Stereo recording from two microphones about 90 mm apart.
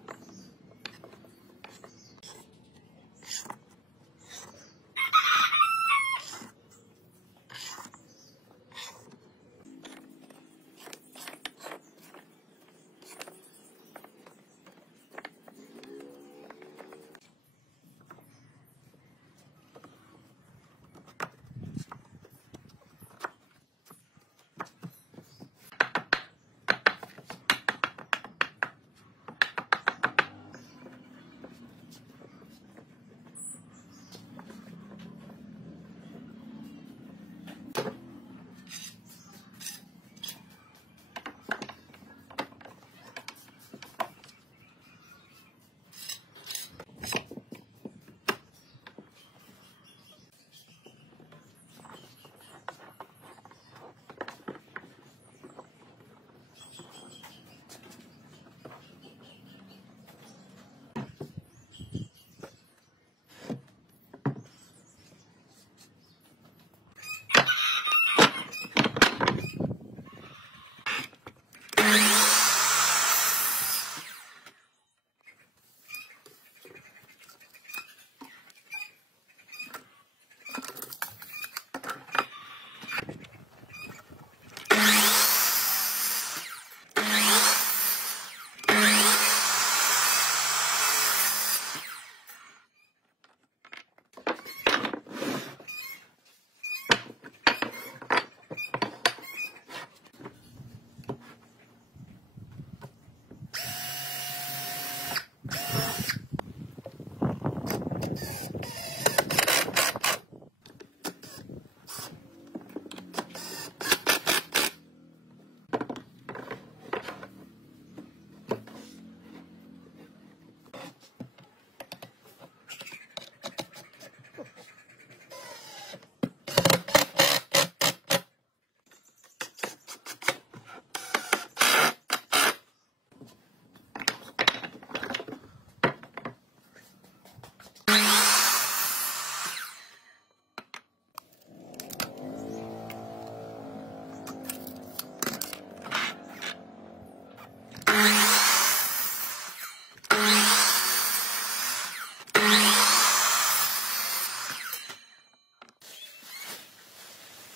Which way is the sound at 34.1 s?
Centre (ahead or behind).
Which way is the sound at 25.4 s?
Centre (ahead or behind).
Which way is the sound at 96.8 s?
5° right (ahead or behind).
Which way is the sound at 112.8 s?
5° right (ahead or behind).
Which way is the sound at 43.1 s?
Centre (ahead or behind).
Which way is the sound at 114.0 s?
Centre (ahead or behind).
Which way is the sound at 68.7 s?
5° right (ahead or behind).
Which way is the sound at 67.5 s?
45° right (ahead or behind).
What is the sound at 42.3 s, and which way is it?
Mechanisms, centre (ahead or behind).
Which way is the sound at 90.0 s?
Centre (ahead or behind).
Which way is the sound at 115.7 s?
Centre (ahead or behind).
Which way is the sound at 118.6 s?
5° right (ahead or behind).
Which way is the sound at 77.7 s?
Centre (ahead or behind).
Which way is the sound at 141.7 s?
5° right (ahead or behind).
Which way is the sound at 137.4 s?
Centre (ahead or behind).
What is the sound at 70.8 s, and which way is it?
Wood, 5° right (ahead or behind).